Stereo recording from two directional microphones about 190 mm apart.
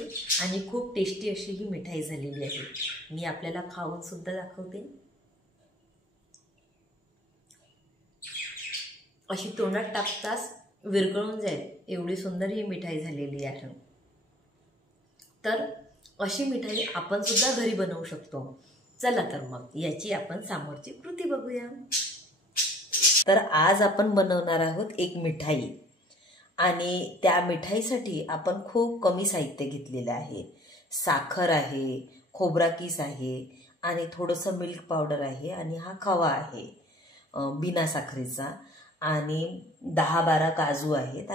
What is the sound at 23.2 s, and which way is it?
A woman's voice, 20° left (ahead or behind).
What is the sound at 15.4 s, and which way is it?
Speech, centre (ahead or behind).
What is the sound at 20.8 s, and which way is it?
A woman's voice, 5° right (ahead or behind).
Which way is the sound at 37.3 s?
20° left (ahead or behind).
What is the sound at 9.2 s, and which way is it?
A woman's voice, centre (ahead or behind).